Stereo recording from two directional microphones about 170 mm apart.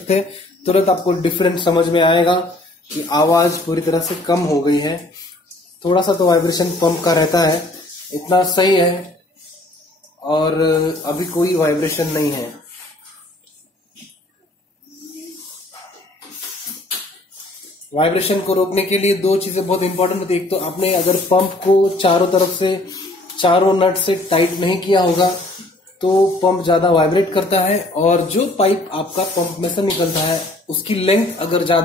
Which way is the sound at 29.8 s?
30° left (ahead or behind).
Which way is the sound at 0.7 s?
35° left (ahead or behind).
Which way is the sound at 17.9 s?
35° left (ahead or behind).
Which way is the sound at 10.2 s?
25° left (ahead or behind).